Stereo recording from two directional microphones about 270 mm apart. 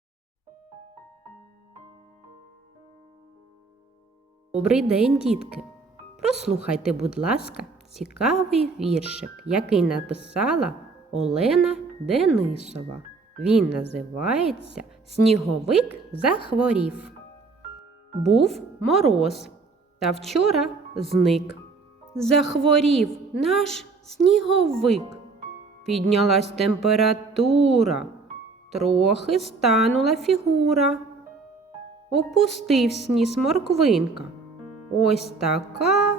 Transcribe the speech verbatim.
Добрий день, дітки! Прослухайте, будь ласка, цікавий віршик, який написала Олена Денисова. Він називається «Сніговик захворів». Був мороз, та вчора зник. Захворів наш сніговик. Піднялась температура, трохи станула фігура. Опустив сніз морквинка. Ось така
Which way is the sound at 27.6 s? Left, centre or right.
Centre.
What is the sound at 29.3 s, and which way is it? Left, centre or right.
A woman's voice, centre.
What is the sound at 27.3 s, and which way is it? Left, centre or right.
Speech, right.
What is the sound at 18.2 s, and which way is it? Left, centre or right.
A woman's voice, centre.